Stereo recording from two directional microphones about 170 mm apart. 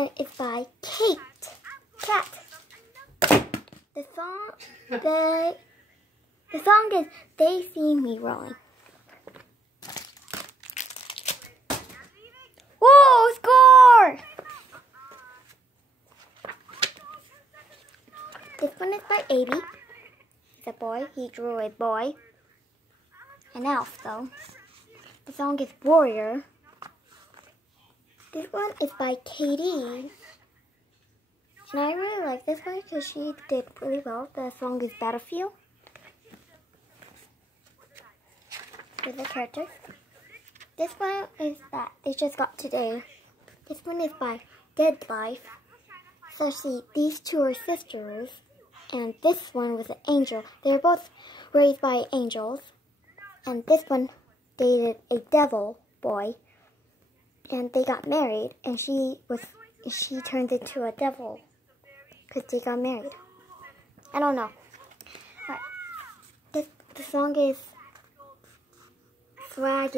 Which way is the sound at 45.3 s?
15° right (ahead or behind).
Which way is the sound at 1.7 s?
Centre (ahead or behind).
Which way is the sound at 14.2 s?
10° right (ahead or behind).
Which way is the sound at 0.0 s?
30° left (ahead or behind).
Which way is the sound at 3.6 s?
15° left (ahead or behind).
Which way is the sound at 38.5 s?
25° right (ahead or behind).